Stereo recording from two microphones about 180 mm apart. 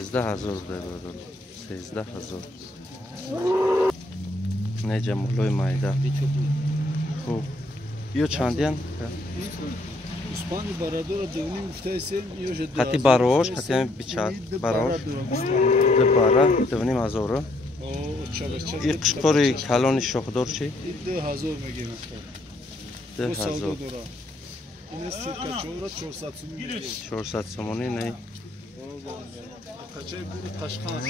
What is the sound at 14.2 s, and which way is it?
Speech, 10° left (ahead or behind).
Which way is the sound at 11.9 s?
50° right (ahead or behind).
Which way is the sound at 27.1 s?
Centre (ahead or behind).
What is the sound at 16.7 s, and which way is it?
Speech, centre (ahead or behind).